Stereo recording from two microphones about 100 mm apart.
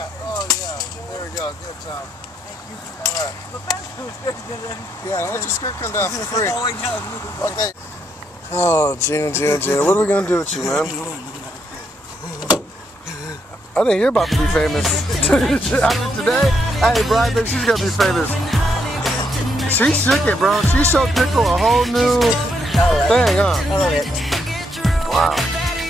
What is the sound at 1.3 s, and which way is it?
Speech, 40° left (ahead or behind).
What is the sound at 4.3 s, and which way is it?
Speech, 30° left (ahead or behind).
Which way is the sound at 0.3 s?
40° left (ahead or behind).